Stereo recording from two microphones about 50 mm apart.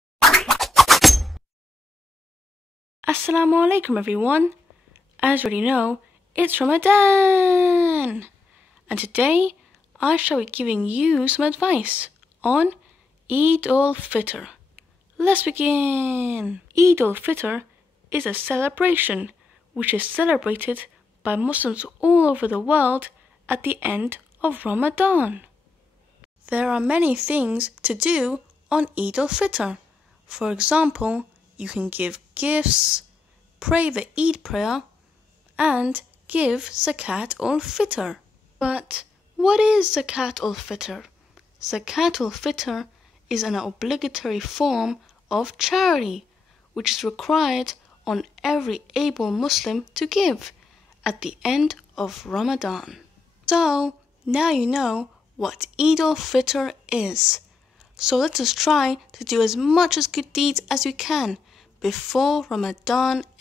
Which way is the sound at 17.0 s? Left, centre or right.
Right.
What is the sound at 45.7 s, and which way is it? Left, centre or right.
Speech, centre.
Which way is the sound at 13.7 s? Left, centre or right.
Right.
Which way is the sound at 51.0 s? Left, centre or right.
Centre.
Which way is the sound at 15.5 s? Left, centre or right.
Right.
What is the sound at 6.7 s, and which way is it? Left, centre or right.
A child's voice, right.